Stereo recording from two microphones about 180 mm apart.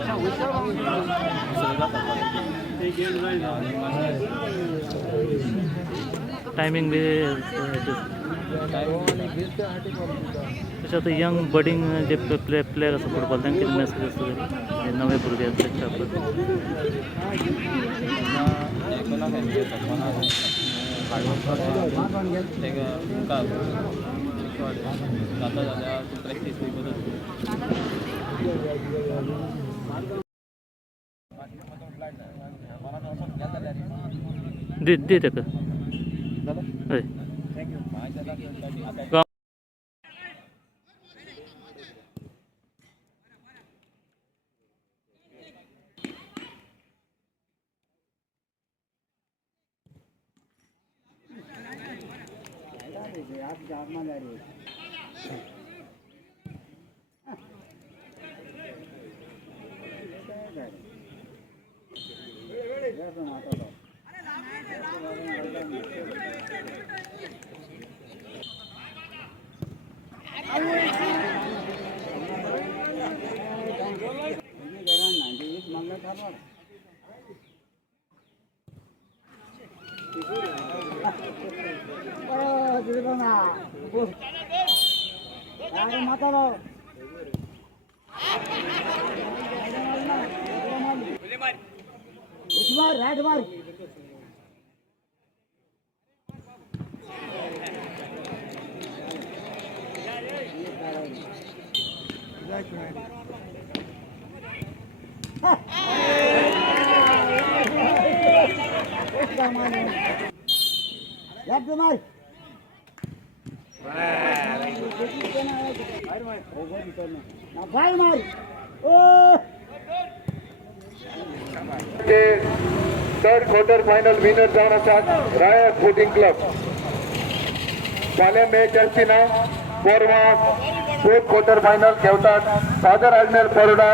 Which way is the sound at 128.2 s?
60° right (ahead or behind).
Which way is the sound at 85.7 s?
50° left (ahead or behind).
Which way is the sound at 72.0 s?
55° left (ahead or behind).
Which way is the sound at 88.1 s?
60° right (ahead or behind).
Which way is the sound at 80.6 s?
55° left (ahead or behind).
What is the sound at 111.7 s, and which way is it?
Speech, 60° left (ahead or behind).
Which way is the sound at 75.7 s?
55° left (ahead or behind).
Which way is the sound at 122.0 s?
70° right (ahead or behind).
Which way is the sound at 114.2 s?
35° right (ahead or behind).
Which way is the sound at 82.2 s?
55° left (ahead or behind).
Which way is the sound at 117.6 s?
60° left (ahead or behind).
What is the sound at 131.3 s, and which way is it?
A man's voice, 20° right (ahead or behind).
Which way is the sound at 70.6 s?
50° right (ahead or behind).